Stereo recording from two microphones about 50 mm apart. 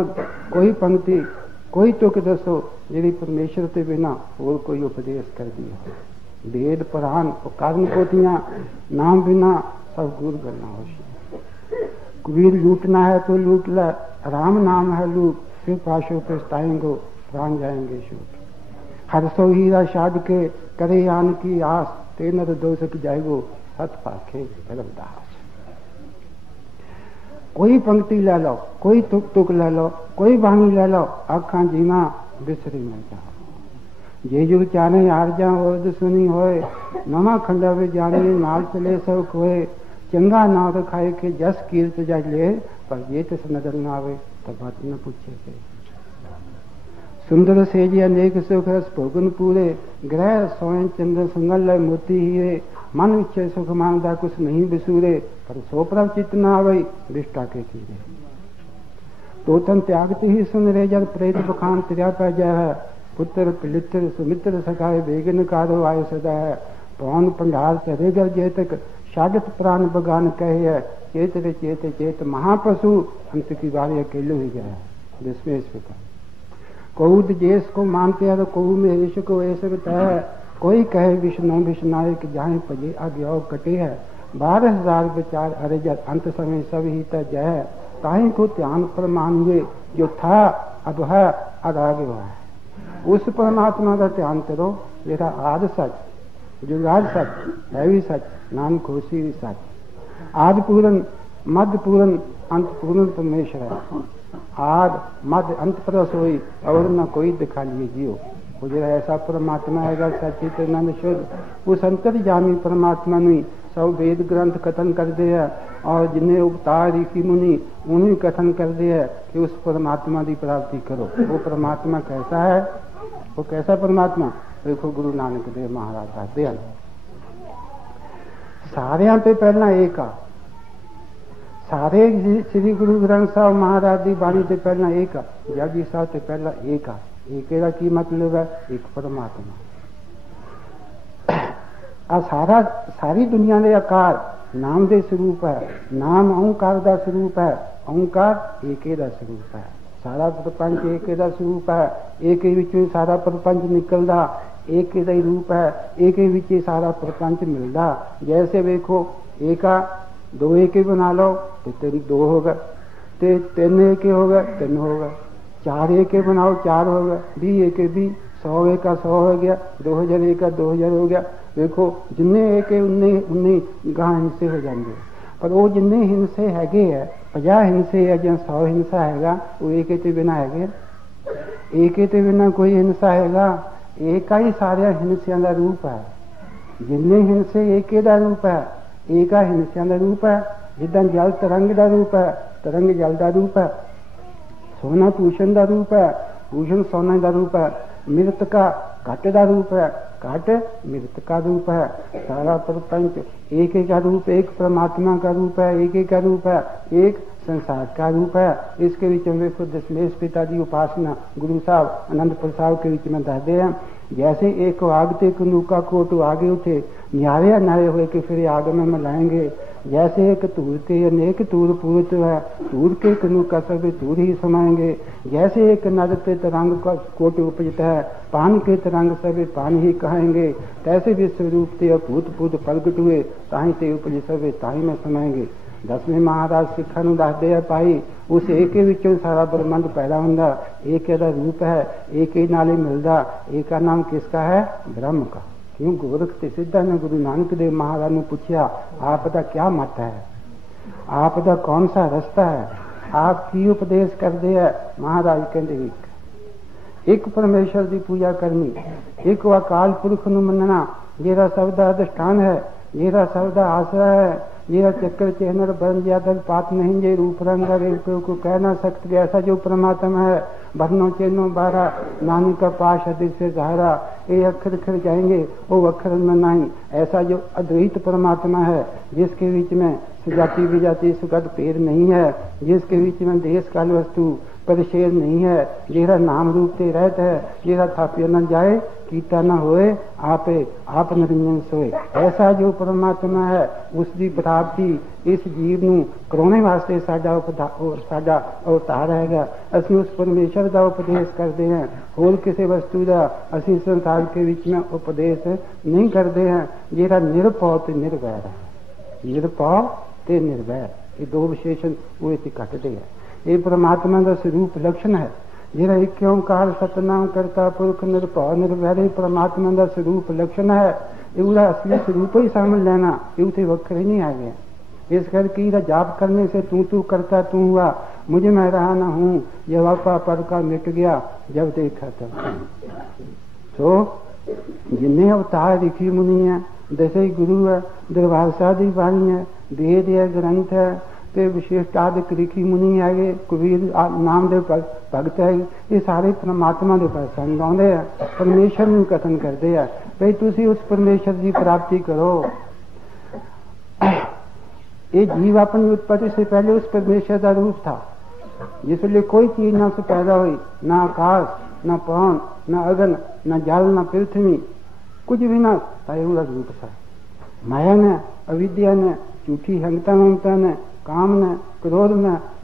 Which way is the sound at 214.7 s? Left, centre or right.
Centre.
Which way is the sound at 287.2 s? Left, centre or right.
Left.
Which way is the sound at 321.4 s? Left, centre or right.
Left.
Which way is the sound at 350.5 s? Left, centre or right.
Left.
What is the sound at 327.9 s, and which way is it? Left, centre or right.
A man's voice, left.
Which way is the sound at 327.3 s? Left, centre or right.
Centre.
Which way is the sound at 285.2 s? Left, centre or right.
Left.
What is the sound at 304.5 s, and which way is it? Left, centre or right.
A man's voice, centre.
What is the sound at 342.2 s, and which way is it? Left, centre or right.
A man's voice, left.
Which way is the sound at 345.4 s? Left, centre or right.
Centre.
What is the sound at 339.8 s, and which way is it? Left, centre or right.
A woman's voice, centre.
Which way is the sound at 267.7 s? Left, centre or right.
Left.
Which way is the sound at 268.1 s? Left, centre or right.
Centre.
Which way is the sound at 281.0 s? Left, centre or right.
Centre.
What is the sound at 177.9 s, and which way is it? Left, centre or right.
A man's voice, centre.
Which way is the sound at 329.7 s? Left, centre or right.
Centre.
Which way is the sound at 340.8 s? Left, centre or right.
Left.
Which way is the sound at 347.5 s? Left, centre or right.
Left.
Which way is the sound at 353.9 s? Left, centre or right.
Centre.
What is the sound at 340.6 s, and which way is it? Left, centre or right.
A man's voice, left.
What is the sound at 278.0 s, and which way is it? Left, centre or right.
Speech, centre.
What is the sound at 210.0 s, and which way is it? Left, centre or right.
A man's voice, centre.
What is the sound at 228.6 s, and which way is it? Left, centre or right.
A man's voice, left.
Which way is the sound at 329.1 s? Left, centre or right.
Left.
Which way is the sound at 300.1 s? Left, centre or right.
Left.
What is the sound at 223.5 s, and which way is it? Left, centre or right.
A man's voice, centre.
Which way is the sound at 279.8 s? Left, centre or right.
Left.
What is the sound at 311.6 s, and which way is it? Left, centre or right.
Speech, left.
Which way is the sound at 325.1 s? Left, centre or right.
Centre.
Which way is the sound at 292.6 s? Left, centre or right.
Left.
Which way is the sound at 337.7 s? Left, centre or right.
Left.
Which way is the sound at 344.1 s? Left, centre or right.
Left.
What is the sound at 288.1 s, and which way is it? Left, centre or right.
Speech, left.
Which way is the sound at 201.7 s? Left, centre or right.
Left.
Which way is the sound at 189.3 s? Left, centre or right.
Centre.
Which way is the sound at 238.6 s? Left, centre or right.
Left.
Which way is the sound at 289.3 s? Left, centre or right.
Centre.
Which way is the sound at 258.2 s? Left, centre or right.
Centre.